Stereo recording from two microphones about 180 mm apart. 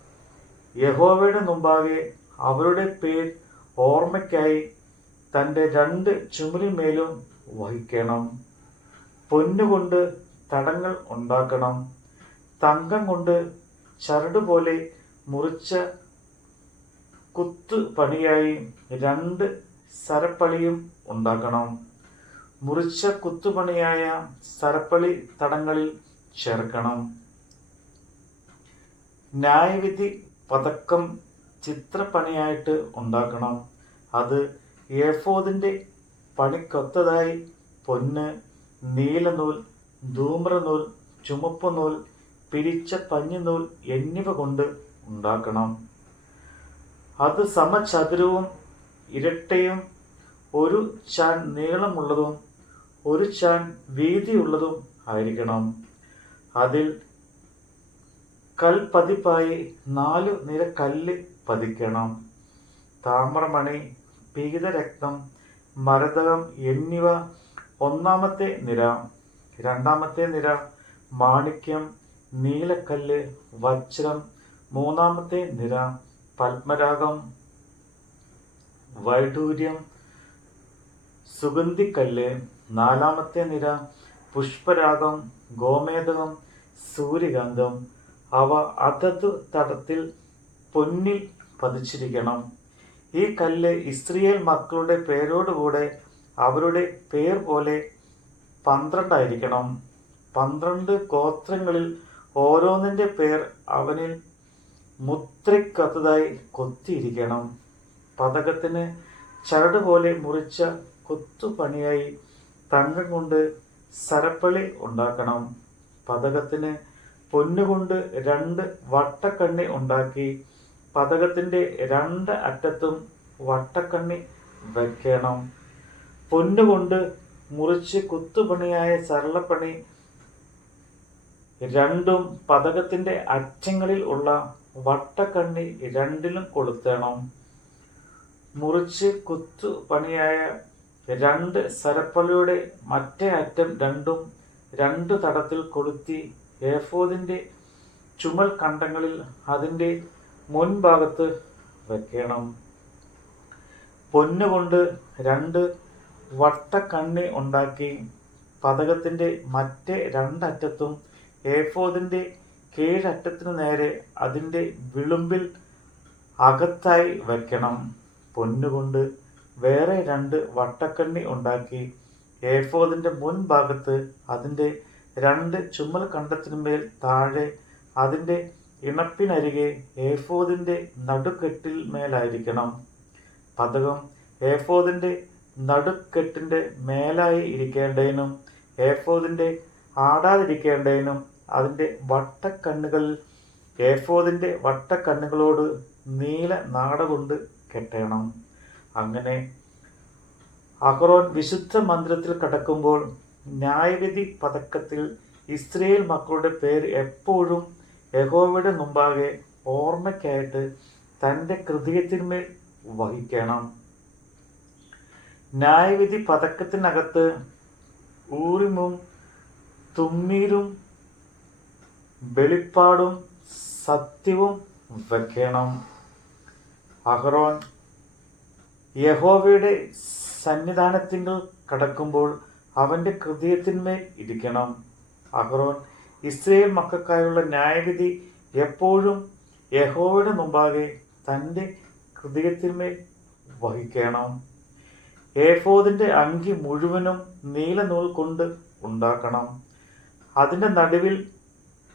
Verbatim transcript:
യഹോവയുടെ മുമ്പാകെ അവരുടെ പേർ ഓർമ്മയ്ക്കായി തൻ്റെ രണ്ട് ചുമലിന്മേലും വഹിക്കണം. പൊന്നുകൊണ്ട് തടങ്ങൾ ഉണ്ടാക്കണം. തങ്കം കൊണ്ട് ചരടുപോലെ മുറിച്ച കുത്തു പണിയായി രണ്ട് സരപ്പളിയും ഉണ്ടാക്കണം. മുറിച്ച കുത്തുപണിയായ സരപ്പളി തടങ്ങളിൽ ചേർക്കണം. ന്യായവിധി പതക്കം ചിത്രപ്പണിയായിട്ട് ഉണ്ടാക്കണം. അത് ഏഫോദിന്റെ പണിക്കൊത്തതായി പൊന്ന്, നീലനൂൽ, ധൂമ്രനൂൽ, ചുമപ്പുനൂൽ, പിരിച്ച പഞ്ഞിനൂൽ എന്നിവ കൊണ്ട് ഉണ്ടാക്കണം. അത് സമചതുരവും ഇരട്ടയും ഒരു ചാൻ നീളമുള്ളതും ഒരു ചാൻ വീതിയുള്ളതും ആയിരിക്കണം. അതിൽ കൽപ്പതിപ്പായി നാലു നിര കല്ല് പതിക്കണം. താമ്രമണി, പീതരക്തം, മരതകം എന്നിവ ഒന്നാമത്തെ നിര. രണ്ടാമത്തെ നിര മാണിക്യം, നീലക്കല്ല്, വജ്രം. മൂന്നാമത്തെ നിര പത്മരാഗം, വൈഡൂര്യം, സുഗന്ധിക്കല്ല്. നാലാമത്തെ നിര പുഷ്പരാഗം, ഗോമേതകം, സൂര്യകാന്തം. അവ അതത് തടത്തിൽ പൊന്നിൽ പതിച്ചിരിക്കണം. ഈ കല്ല് ഇസ്രായേൽ മക്കളുടെ പേരോടുകൂടെ അവരുടെ പേർ പോലെ പന്ത്രണ്ടായിരിക്കണം. പന്ത്രണ്ട് ഗോത്രങ്ങളിൽ ഓരോന്നിന്റെ പേർ അവനിൽ മുദ്രയ്ക്കൊത്തതായി കൊത്തിയിരിക്കണം. പതകത്തിന് ചരടുപോലെ മുറിച്ച കൊത്തുപണിയായി തങ്കം കൊണ്ട് സരപ്പളി ഉണ്ടാക്കണം. പതകത്തിന് പൊന്നുകൊണ്ട് രണ്ട് വട്ടക്കണ്ണി ഉണ്ടാക്കി പതകത്തിന്റെ രണ്ട് അറ്റത്തും വട്ടക്കണ്ണി വയ്ക്കണം. പൊന്നുകൊണ്ട് മുറിച്ച് കുത്തുപണിയായ സരളപ്പണി രണ്ടും പതകത്തിന്റെ അറ്റങ്ങളിൽ ഉള്ള വട്ടക്കണ്ണി രണ്ടിലും കൊളുത്തണം. മുറിച്ച് കുത്തുപണിയായ രണ്ട് സരപ്പളിയുടെ മറ്റേ അറ്റം രണ്ടും രണ്ടു തടത്തിൽ കൊളുത്തി ഏഫോദിന്റെ ചുമൽ കണ്ടങ്ങളിൽ അതിന്റെ മുൻഭാഗത്ത് വെക്കണം. പൊന്നുകൊണ്ട് രണ്ട് വട്ടക്കണ്ണി ഉണ്ടാക്കി പതകത്തിന്റെ മറ്റേ രണ്ടറ്റത്തും ഏഫോദിന്റെ കീഴറ്റത്തിനു നേരെ അതിന്റെ വിളുമ്പിൽ അകത്തായി വെക്കണം. പൊന്നുകൊണ്ട് വേറെ രണ്ട് വട്ടക്കണ്ണി ഉണ്ടാക്കി ഏഫോദിന്റെ മുൻഭാഗത്ത് അതിന്റെ രണ്ട് ചുമൽ കണ്ടത്തിന്മേൽ താഴെ അതിന്റെ ഇണപ്പിനരികെ ഏഫോദിന്റെ നടുക്കെട്ടിൽ മേലായിരിക്കണം. പതകം ഏഫോദിന്റെ നടുക്കെട്ടിന്റെ മേലായി ഇരിക്കേണ്ടതിനും ഏഫോദിന്റെ ആടാതിരിക്കേണ്ടതിനും അതിന്റെ വട്ടക്കണ്ണുകളിൽ ഏഫോദിന്റെ വട്ടക്കണ്ണുകളോട് നീല നാട കൊണ്ട് കെട്ടണം. അങ്ങനെ അഹരോൻ വിശുദ്ധ മന്ദിരത്തിൽ കടക്കുമ്പോൾ ന്യായവിധി പതക്കത്തിൽ ഇസ്രായേൽ മക്കളുടെ പേര് എപ്പോഴും യഹോവയുടെ മുമ്പാകെ ഓർമ്മയ്ക്കായിട്ട് തൻ്റെ ഹൃദയത്തിന്മേൽ വഹിക്കണം. ന്യായവിധി പതക്കത്തിനകത്ത് ഊറിമും തുമ്മീരും വെളിപ്പാടും സത്യവും വെക്കണം. അഹരോൻ യഹോവയുടെ സന്നിധാനത്തിങ്കൽ കടക്കുമ്പോൾ അവന്റെ ഹൃദയത്തിന്മേൽ ഇരിക്കണം. അഹരോൻ ഇസ്രായേൽ മക്കൾക്കായുള്ള ന്യായവിധി എപ്പോഴും യഹോവയുടെ മുമ്പാകെ തൻ്റെ ഹൃദയത്തിന്മേൽ വഹിക്കണം. ഏഫോദിന്റെ അങ്കി മുഴുവനും നീലനൂൽ കൊണ്ട് ഉണ്ടാക്കണം. അതിന്റെ നടുവിൽ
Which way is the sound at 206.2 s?
25° left (ahead or behind).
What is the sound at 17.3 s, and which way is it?
Speech, 25° left (ahead or behind).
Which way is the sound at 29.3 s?
30° left (ahead or behind).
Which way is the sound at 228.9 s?
30° left (ahead or behind).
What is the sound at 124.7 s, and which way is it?
Speech, 30° left (ahead or behind).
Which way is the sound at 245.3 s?
30° left (ahead or behind).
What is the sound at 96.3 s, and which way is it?
Speech, 30° left (ahead or behind).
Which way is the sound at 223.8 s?
30° left (ahead or behind).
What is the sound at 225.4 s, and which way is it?
Speech, 30° left (ahead or behind).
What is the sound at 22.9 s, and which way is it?
Speech, 25° left (ahead or behind).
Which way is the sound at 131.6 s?
30° left (ahead or behind).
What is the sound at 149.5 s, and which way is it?
Speech, 30° left (ahead or behind).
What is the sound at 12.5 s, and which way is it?
Speech, 25° left (ahead or behind).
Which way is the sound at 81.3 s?
30° left (ahead or behind).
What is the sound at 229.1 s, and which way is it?
Speech, 30° left (ahead or behind).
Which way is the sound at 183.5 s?
25° left (ahead or behind).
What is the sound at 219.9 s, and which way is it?
Speech, 30° left (ahead or behind).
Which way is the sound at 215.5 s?
30° left (ahead or behind).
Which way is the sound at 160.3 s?
25° left (ahead or behind).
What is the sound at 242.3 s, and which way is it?
Speech, 30° left (ahead or behind).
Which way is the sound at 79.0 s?
25° left (ahead or behind).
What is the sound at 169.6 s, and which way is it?
Speech, 30° left (ahead or behind).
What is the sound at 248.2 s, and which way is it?
Speech, 30° left (ahead or behind).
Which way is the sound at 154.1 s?
30° left (ahead or behind).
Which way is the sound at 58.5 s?
30° left (ahead or behind).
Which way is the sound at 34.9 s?
30° left (ahead or behind).